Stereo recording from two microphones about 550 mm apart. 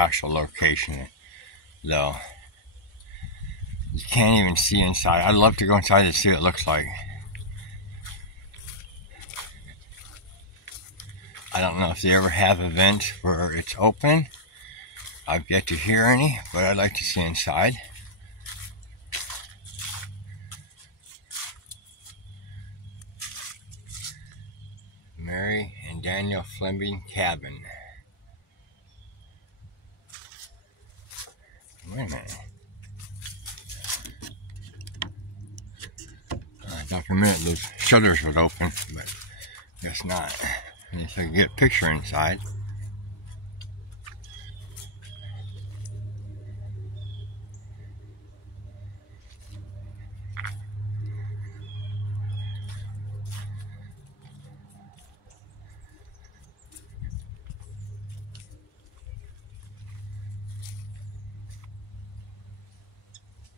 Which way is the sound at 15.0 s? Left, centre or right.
Left.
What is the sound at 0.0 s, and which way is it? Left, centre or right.
Speech, left.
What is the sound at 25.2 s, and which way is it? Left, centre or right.
Speech, left.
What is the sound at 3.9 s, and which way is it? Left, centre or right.
Speech, left.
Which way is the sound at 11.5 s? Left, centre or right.
Left.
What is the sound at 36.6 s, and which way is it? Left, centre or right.
Speech, left.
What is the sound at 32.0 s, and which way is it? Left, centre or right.
Speech, left.